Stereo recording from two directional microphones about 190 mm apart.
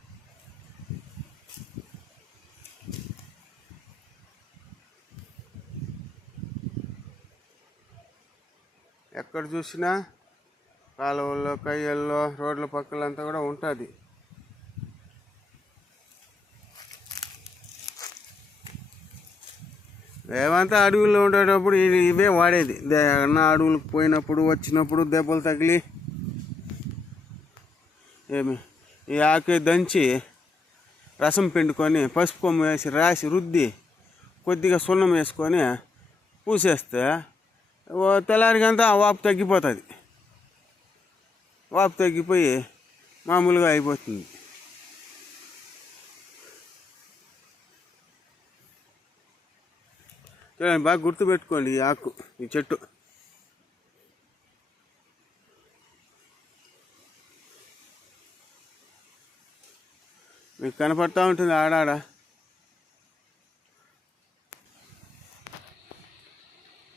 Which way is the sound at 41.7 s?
10° left (ahead or behind).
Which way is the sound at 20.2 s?
Centre (ahead or behind).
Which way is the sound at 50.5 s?
5° left (ahead or behind).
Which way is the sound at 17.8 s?
20° left (ahead or behind).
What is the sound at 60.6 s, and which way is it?
Speech, centre (ahead or behind).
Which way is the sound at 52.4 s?
5° left (ahead or behind).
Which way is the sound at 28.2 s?
5° left (ahead or behind).